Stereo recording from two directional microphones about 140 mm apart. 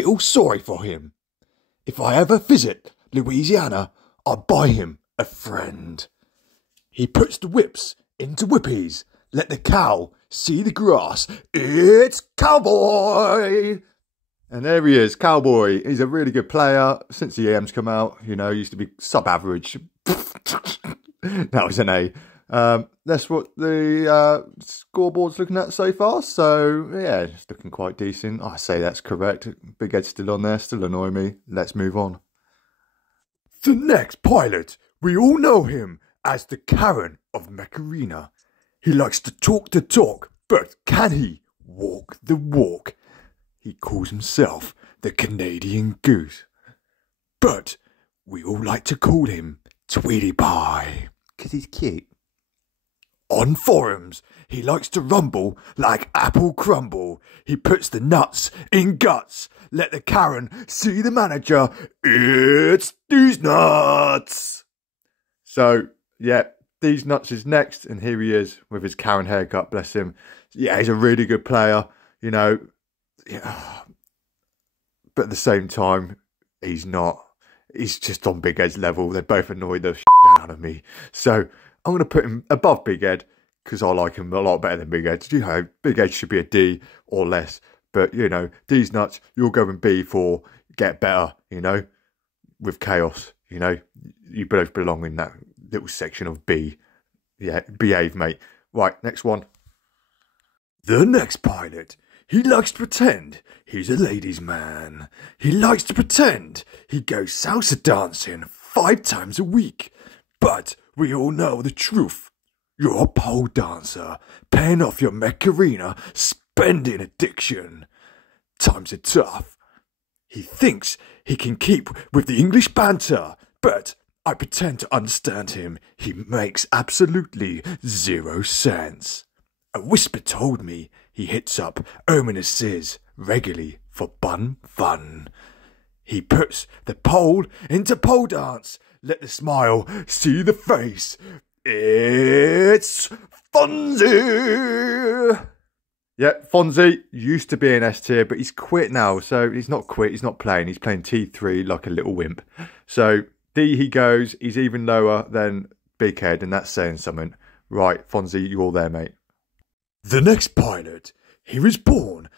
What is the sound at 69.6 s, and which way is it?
Speech, 15° left (ahead or behind).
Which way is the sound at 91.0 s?
35° left (ahead or behind).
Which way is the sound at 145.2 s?
15° left (ahead or behind).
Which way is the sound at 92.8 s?
20° left (ahead or behind).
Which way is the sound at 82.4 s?
20° left (ahead or behind).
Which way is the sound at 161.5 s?
45° left (ahead or behind).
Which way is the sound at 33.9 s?
30° left (ahead or behind).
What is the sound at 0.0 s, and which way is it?
Speech, 40° left (ahead or behind).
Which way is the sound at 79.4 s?
15° left (ahead or behind).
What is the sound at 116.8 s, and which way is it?
Speech, 35° left (ahead or behind).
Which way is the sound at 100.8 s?
40° left (ahead or behind).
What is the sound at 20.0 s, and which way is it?
Beatboxing, 25° left (ahead or behind).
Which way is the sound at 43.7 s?
50° left (ahead or behind).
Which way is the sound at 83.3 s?
25° left (ahead or behind).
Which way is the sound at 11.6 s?
25° left (ahead or behind).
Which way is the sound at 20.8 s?
20° left (ahead or behind).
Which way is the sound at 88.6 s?
25° left (ahead or behind).